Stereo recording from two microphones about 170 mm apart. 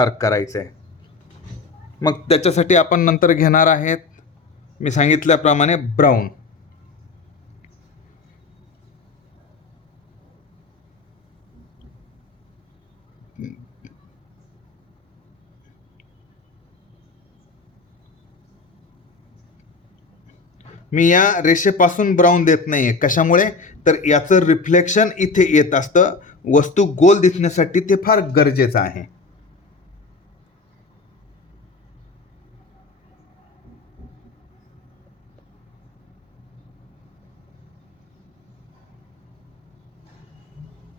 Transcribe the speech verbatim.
Dark करायचं आहे. मग त्याच्यासाठी आपण नंतर घेणार आहेत मी सांगितल्याप्रमाणे ब्राऊन. मी या रेषेपासून ब्राऊन देत नाही आहे. कशामुळे तर याचं रिफ्लेक्शन इथे येत असतं. वस्तू गोल दिसण्यासाठी ते फार गरजेचं आहे.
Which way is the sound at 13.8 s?
50° left (ahead or behind).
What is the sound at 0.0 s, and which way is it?
Speech, 20° left (ahead or behind).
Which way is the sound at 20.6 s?
50° left (ahead or behind).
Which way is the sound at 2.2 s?
35° left (ahead or behind).